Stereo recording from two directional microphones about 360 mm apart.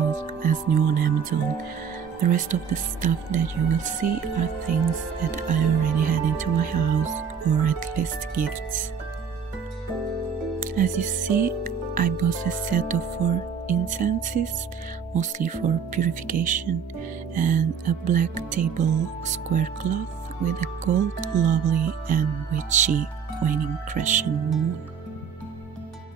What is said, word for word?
as new on Amazon. The rest of the stuff that you will see are things that I already had into my house, or at least gifts. As you see, I bought a set of four incenses, mostly for purification, and a black table square cloth with a gold, lovely and witchy waning crescent moon.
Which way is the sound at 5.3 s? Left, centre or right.
Right.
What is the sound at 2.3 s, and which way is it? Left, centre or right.
Speech, right.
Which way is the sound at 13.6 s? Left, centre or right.
Right.